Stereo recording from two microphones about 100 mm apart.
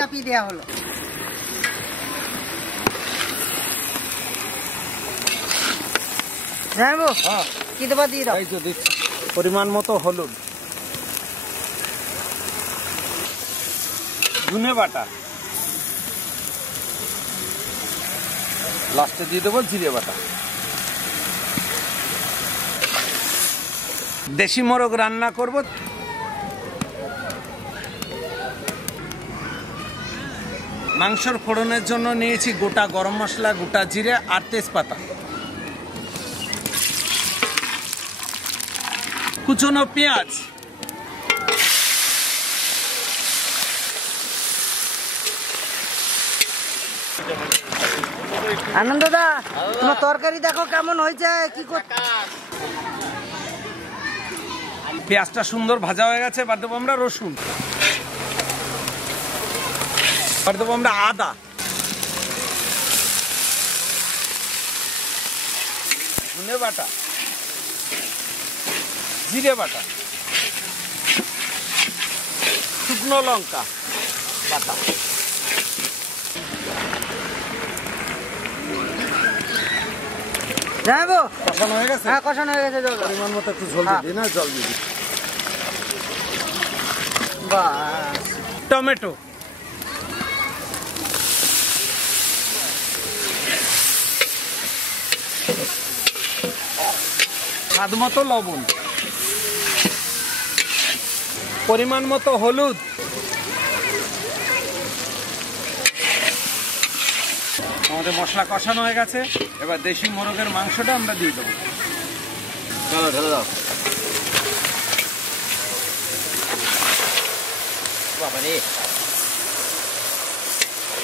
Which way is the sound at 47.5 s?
5° right (ahead or behind).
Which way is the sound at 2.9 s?
35° left (ahead or behind).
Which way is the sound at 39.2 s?
5° left (ahead or behind).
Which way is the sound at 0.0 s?
10° left (ahead or behind).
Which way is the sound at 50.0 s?
30° right (ahead or behind).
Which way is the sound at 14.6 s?
25° right (ahead or behind).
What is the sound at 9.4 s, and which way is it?
Speech, 25° right (ahead or behind).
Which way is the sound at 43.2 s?
Centre (ahead or behind).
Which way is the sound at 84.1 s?
20° left (ahead or behind).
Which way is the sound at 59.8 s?
10° right (ahead or behind).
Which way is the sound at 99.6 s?
Centre (ahead or behind).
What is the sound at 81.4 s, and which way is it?
Speech, 20° left (ahead or behind).